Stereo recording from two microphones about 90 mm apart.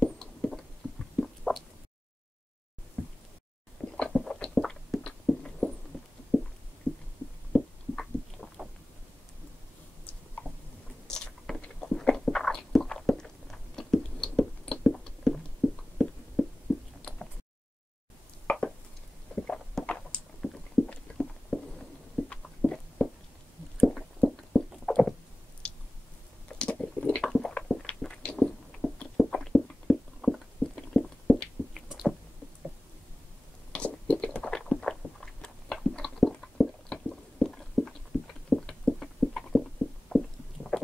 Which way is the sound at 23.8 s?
5° right (ahead or behind).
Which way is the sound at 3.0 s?
15° left (ahead or behind).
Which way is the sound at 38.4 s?
5° left (ahead or behind).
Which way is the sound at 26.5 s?
10° left (ahead or behind).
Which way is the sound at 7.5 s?
5° left (ahead or behind).